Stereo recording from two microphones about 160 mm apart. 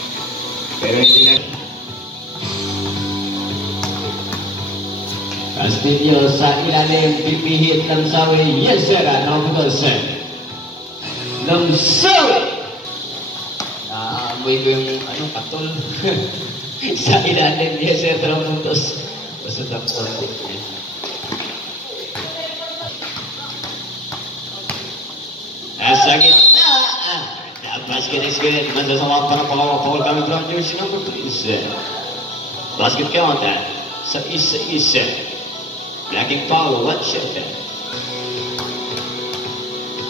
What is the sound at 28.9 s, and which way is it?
Speech, 45° left (ahead or behind).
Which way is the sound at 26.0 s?
45° left (ahead or behind).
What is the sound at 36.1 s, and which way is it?
Speech, 45° left (ahead or behind).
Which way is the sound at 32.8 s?
45° left (ahead or behind).